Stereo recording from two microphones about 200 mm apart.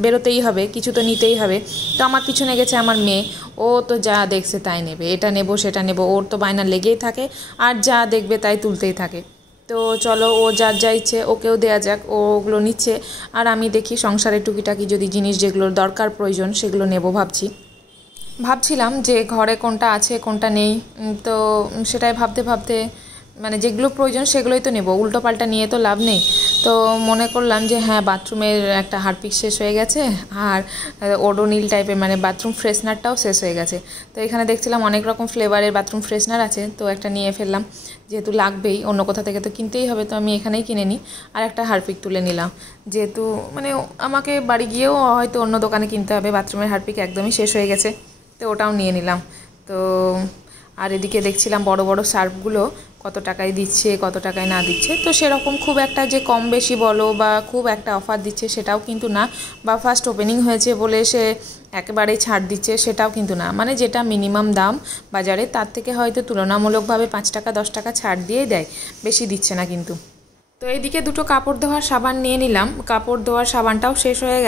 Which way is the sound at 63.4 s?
10° right (ahead or behind).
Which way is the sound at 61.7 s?
10° right (ahead or behind).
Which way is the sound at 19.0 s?
15° right (ahead or behind).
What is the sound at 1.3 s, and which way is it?
A woman's voice, 20° right (ahead or behind).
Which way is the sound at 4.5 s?
25° right (ahead or behind).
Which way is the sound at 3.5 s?
5° right (ahead or behind).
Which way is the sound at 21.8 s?
15° right (ahead or behind).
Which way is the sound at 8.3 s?
20° right (ahead or behind).